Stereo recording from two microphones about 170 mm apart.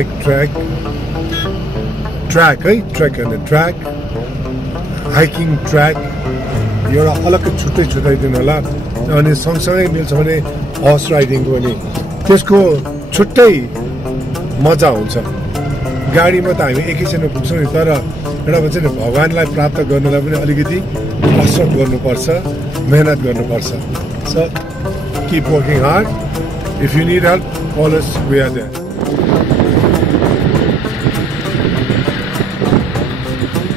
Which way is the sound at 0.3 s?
20° right (ahead or behind).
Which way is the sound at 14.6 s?
20° right (ahead or behind).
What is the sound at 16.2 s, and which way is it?
Speech, 10° right (ahead or behind).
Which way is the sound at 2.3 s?
15° right (ahead or behind).